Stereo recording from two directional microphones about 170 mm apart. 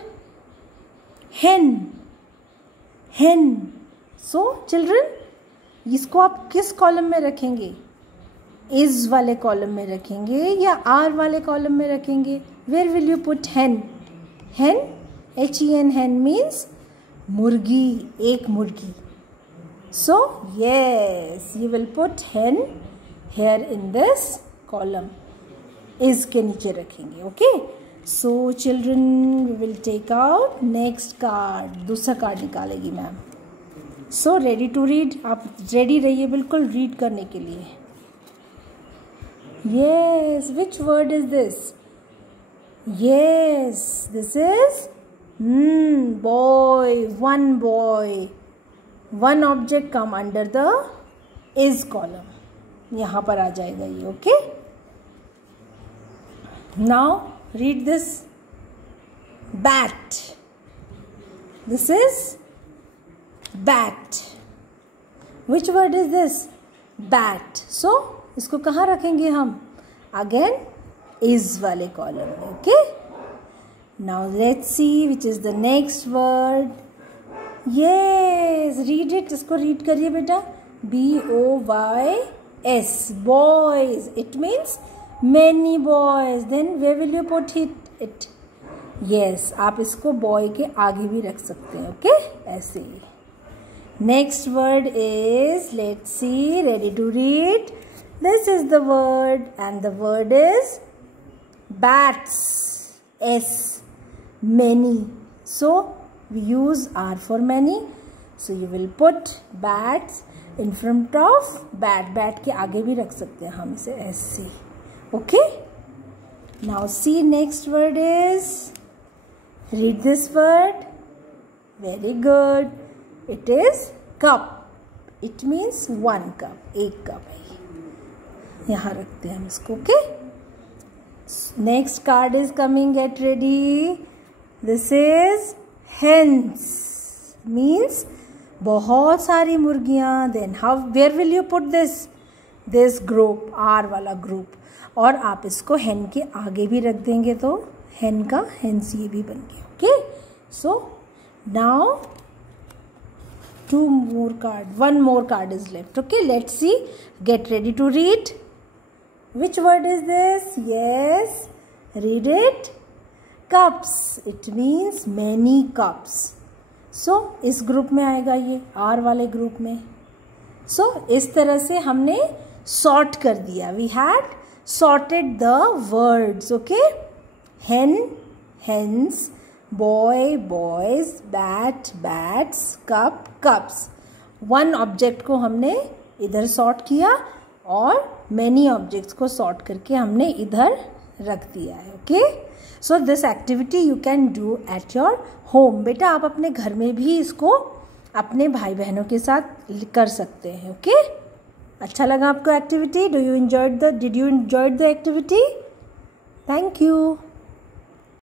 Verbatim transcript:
hen, hen. So children, इसको आप किस कॉलम में रखेंगे? इज वाले कॉलम में रखेंगे या आर वाले कॉलम में रखेंगे? Where will you put hen? hen, H E N, hen means मुर्गी, एक मुर्गी. So yes, you will put hen here in this column. is के नीचे रखेंगे. Okay. So children, we will take out next card. दूसरा card निकालेगी ma'am. So ready to read? आप ready रहिए बिल्कुल read करने के लिए. Yes, which word is this? Yes, this is hmm, boy, one boy. One object come under the is column. यहाँ पर आ जाएगा ये. Okay. Now read this. Bat. This is bat. Which word is this? Bat. So इसको कहाँ रखेंगे हम? Again is वाले column. Okay. Now let's see which is the next word. Yes, read it. इसको read करिए बेटा. B O Y S. Boys. It means many boys. Then where will you put it? It. Yes, आप इसको boy के आगे भी रख सकते हैं. Okay, ऐसे. Next word is, let's see, ready to read. This is the word and the word is bats. S. Many. So we use R for many. So you will put bats in front of bat. Bat के आगे भी रख सकते हैं हम इसे ऐसे. Okay. Now see, next word is, read this word. Very good. It is cup. It means one cup. एक cup है. यहाँ रखते हैं हम इसको. Okay. Next card is coming. Get ready. This is hens. Means बहुत सारी मुर्गियाँ. Then how? Where will you put this? This group. R वाला group. और आप इसको hen के आगे भी रख देंगे तो hen का hens ये भी बन गया. Okay. So now two more card. One more card is left. Okay. Let's see. Get ready to read. Which word is this? Yes. Read it. Cups. It means many cups. So इस group में आएगा ये, R वाले group में. So इस तरह से हमने sort कर दिया. We had sorted the words. Okay. Hen, hens, boy, boys, bat, bats, cup, cups. One object को हमने इधर sort किया और many objects को sort करके हमने इधर रख दिया है. Okay. So this activity you can do at your home. बेटा आप अपने घर में भी इसको अपने भाई बहनों के साथ कर सकते हैं. Okay. अच्छा लगा आपको activity? Do you enjoyed the? Did you enjoyed the activity? Thank you.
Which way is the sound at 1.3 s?
30° right (ahead or behind).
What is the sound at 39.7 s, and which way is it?
Speech, 25° right (ahead or behind).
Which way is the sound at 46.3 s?
25° right (ahead or behind).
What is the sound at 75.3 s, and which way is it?
A woman's voice, 30° right (ahead or behind).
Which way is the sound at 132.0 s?
30° right (ahead or behind).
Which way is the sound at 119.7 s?
25° right (ahead or behind).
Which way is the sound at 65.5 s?
30° right (ahead or behind).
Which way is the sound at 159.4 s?
25° right (ahead or behind).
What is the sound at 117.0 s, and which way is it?
Speech, 30° right (ahead or behind).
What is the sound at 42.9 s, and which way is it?
Speech, 30° right (ahead or behind).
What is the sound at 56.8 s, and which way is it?
A woman's voice, 35° right (ahead or behind).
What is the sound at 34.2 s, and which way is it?
A woman's voice, 30° right (ahead or behind).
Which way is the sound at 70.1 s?
25° right (ahead or behind).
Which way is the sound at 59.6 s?
35° right (ahead or behind).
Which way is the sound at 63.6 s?
30° right (ahead or behind).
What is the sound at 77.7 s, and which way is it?
A woman's voice, 30° right (ahead or behind).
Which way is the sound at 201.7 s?
20° right (ahead or behind).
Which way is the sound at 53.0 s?
30° right (ahead or behind).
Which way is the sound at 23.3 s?
25° right (ahead or behind).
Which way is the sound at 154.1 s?
35° right (ahead or behind).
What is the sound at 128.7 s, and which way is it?
A woman's voice, 25° right (ahead or behind).